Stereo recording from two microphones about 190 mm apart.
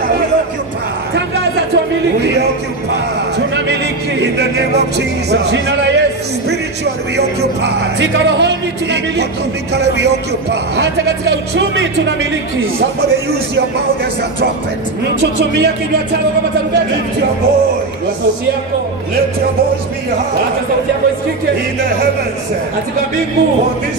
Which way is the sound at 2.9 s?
65° right (ahead or behind).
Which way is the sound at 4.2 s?
65° right (ahead or behind).